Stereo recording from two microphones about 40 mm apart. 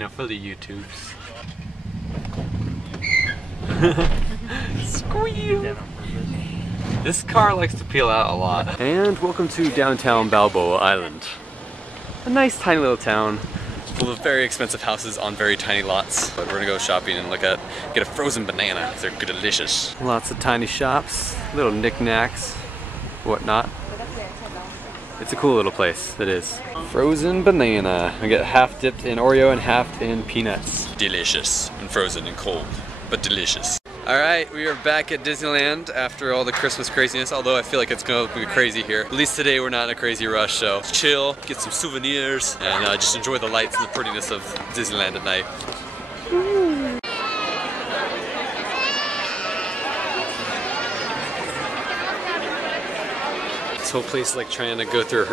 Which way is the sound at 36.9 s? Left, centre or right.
Centre.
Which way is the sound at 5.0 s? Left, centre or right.
Centre.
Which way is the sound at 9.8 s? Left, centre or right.
Left.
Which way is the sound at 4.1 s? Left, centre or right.
Centre.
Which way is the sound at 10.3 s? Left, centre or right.
Centre.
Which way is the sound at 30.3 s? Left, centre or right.
Centre.